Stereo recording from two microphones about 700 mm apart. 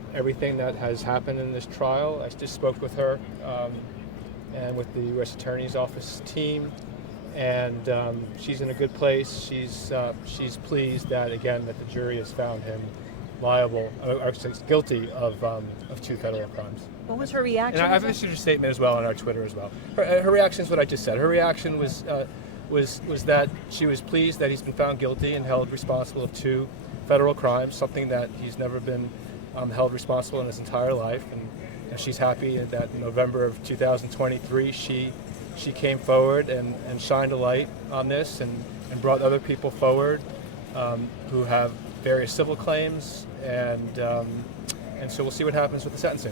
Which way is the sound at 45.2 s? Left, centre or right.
Right.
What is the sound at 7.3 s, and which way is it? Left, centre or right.
Speech, right.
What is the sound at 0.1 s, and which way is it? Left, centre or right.
Speech, right.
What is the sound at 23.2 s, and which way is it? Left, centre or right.
Speech, right.